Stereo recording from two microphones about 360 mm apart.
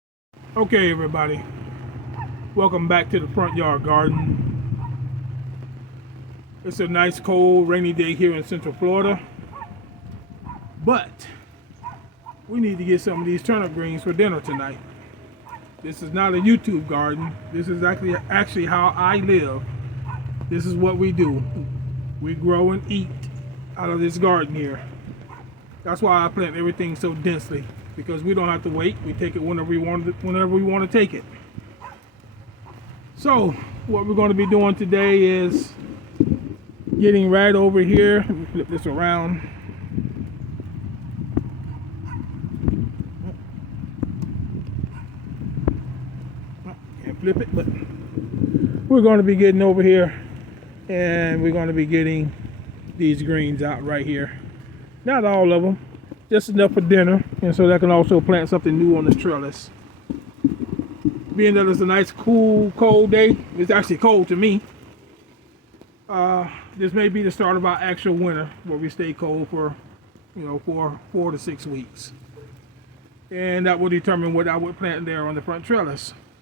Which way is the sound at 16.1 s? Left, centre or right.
Centre.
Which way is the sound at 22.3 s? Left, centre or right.
Right.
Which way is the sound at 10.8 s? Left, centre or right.
Right.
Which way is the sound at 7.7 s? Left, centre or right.
Centre.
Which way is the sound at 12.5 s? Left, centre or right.
Right.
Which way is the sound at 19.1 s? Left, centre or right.
Right.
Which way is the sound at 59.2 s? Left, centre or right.
Centre.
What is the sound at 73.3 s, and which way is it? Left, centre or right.
Speech, centre.